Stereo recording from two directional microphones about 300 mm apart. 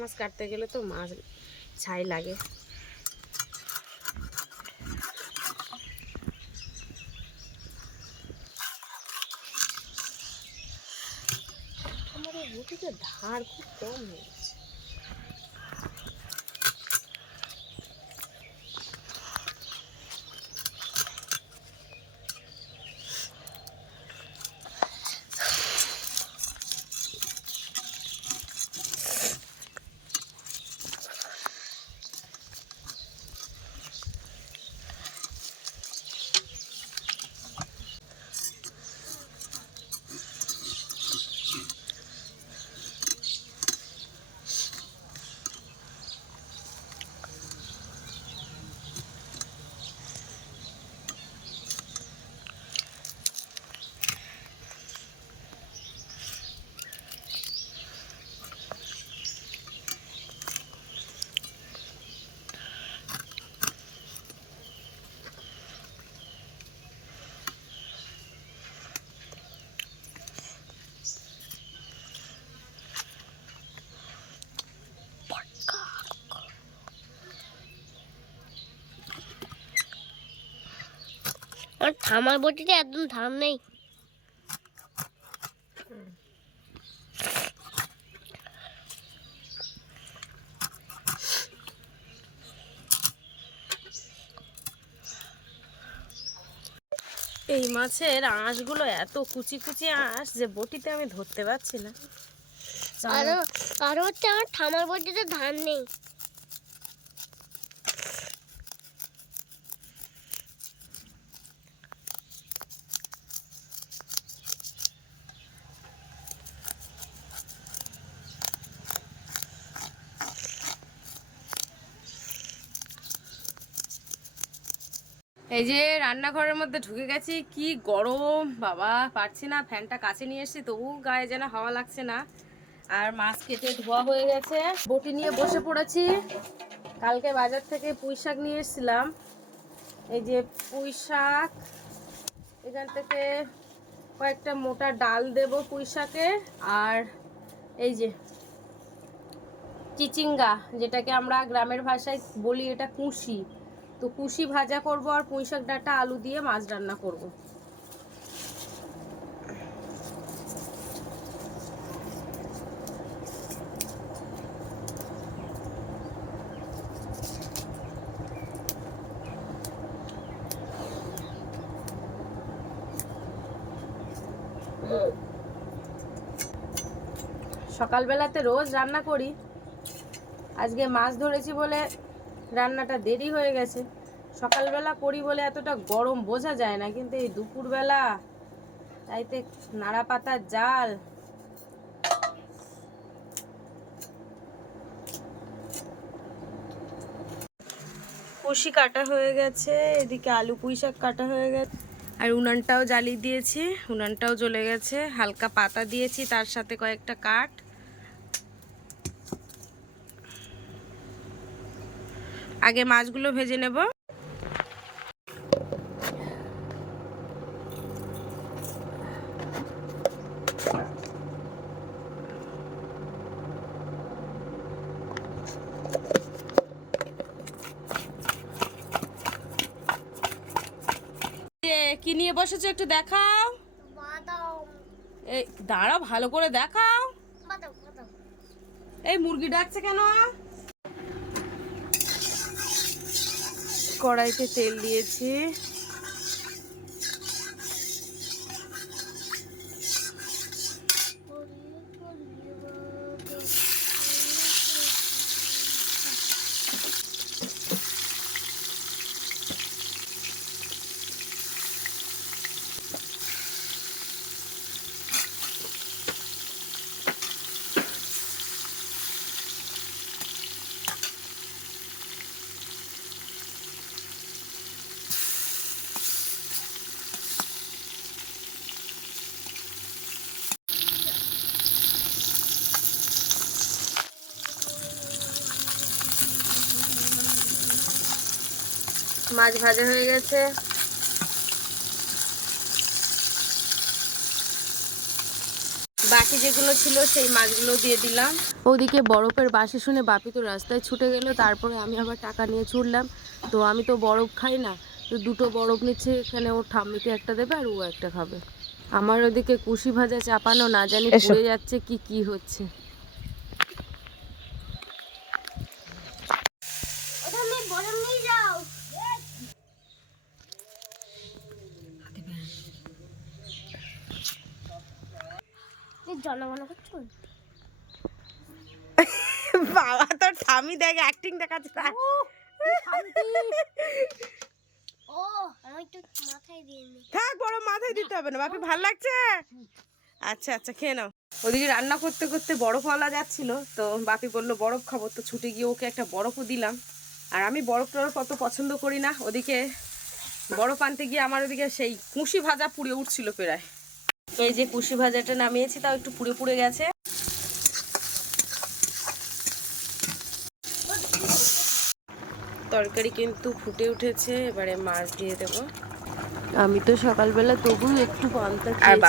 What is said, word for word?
মাছ কাটতে গেলে তো মাছ ছাই লাগে। আমার এই বটিতে ধার খুব কম হয়েছে। আর থামার বটিতে একদম থাম নেই। এই মাছের আঁশগুলো এত কুচি কুচি আঁশ যে বটিতে আমি ধরতে পারছি না। আর আর হচ্ছে আমার থামার বটিতে ধান নেই। এই যে রান্নাঘরের মধ্যে ঢুকে গেছি, কি গরম বাবা, পারছি না। ফ্যানটা কাছে নিয়ে এসেছি তবু গায়ে যেন হাওয়া লাগছে না। আর মাছ কেটে ধোয়া হয়ে গেছে, বটি নিয়ে বসে পড়েছি। কালকে বাজার থেকে পুঁই শাক নিয়ে এসেছিলাম। এই যে পুঁই শাক, এখান থেকে কয়েকটা মোটা ডাল দেব পুঁই শাকে। আর এই যে চিচিঙ্গা, যেটাকে আমরা গ্রামের ভাষায় বলি এটা কুশি, তো কুশি ভাজা করব। আর পুঁই শাক ডাঁটা আলু দিয়ে মাছ রান্না করব। সকালবেলাতে রোজ রান্না করি, আজকে মাছ ধরেছি বলে রান্নাটা দেরি হয়ে গেছে। সকালবেলা করি বলে এতটা গরম বোঝা যায় না, কিন্তু এই দুপুরবেলা তাইতে নাড়া পাতার জাল কষি কাটা হয়ে গেছে, এদিকে আলু পুঁই শাক কাটা হয়ে গেছে, আর উনানটাও জ্বালিয়ে দিয়েছি, উনানটাও জ্বলে গেছে। হালকা পাতা দিয়েছি, তার সাথে কয়েকটা কাঠ। আগে মাছগুলো ভেজে নেব। কি নিয়ে বসেছো একটু দেখাও। এই দাঁড়াও, ভালো করে দেখাও। এই মুরগি ডাকছে কেন? কড়াইতে তেল দিয়েছি, মাছ ভাজা হয়ে গেছে। বাকি যেগুলো ছিল সেই মাছগুলো দিয়ে দিলাম। ওদিকে বরফের বাসি শুনে বাপি তো রাস্তায় ছুটে গেল, তারপরে আমি আবার টাকা নিয়ে ছুটলাম। তো আমি তো বরফ খাই না, তো দুটো বরফ নিচ্ছে, এখানে ওর ঠাম্মিকে একটা দেবে আর ও একটা খাবে। আমার ওদিকে কুশি ভাজা চাপানো, না জানি পুড়ে যাচ্ছে কি কি হচ্ছে। বাবা তো ঠামি দেখ অ্যাক্টিং দেখাচ্ছে। থাক, বড় মাথায় দিতে হবে না বাপি, ভাল লাগছে। আচ্ছা আচ্ছা খেয়ে নাও। ওদিকে রান্না করতে করতে বরফ আলা যাচ্ছিল, তো বাপি বললো বরফ খাবো, তো ছুটে গিয়ে ওকে একটা বরফও দিলাম। আর আমি বরফ টরফ অত পছন্দ করি না। ওদিকে বরফ আনতে গিয়ে আমার ওদিকে সেই কুশি ভাজা পুড়ে উঠছিল প্রায়। এই যে কুশি ভাজাটা নামিয়েছি, তাও একটু পুড়ে পুড়ে গেছে। তরকারি কিন্তু ফুটে উঠেছে, এবারে মাছ দিয়ে দেবো। আমি তো সকালবেলা তবু একটু পান্তা খেয়েছি,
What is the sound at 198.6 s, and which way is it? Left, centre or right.
Speech, centre.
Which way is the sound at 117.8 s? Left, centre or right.
Centre.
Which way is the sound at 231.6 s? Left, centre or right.
Left.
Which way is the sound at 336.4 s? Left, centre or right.
Centre.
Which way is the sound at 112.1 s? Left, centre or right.
Centre.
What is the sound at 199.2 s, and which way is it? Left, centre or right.
Female singing, centre.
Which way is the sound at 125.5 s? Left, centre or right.
Centre.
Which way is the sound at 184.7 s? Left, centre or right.
Centre.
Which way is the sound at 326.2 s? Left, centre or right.
Centre.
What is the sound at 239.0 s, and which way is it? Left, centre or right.
Speech, left.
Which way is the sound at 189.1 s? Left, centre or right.
Centre.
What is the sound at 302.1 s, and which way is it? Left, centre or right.
Speech, centre.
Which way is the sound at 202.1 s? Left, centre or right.
Centre.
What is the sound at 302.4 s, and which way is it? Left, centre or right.
Speech, centre.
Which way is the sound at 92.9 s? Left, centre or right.
Centre.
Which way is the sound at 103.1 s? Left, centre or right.
Centre.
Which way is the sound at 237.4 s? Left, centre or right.
Centre.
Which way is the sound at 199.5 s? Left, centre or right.
Centre.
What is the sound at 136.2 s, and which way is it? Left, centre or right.
Music, centre.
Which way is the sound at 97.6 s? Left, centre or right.
Centre.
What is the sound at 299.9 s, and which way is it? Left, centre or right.
Speech, centre.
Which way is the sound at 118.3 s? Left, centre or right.
Centre.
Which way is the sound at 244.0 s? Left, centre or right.
Centre.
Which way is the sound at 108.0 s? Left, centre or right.
Centre.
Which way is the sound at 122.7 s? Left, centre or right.
Centre.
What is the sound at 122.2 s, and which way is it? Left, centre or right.
Cat, centre.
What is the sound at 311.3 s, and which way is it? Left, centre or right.
Speech, centre.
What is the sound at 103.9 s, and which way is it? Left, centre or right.
Speech, centre.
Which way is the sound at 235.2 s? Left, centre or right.
Left.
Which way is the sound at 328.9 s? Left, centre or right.
Centre.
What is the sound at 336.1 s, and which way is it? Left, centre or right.
A child's voice, left.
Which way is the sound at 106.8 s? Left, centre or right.
Centre.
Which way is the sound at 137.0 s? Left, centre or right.
Centre.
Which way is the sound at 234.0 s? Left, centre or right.
Centre.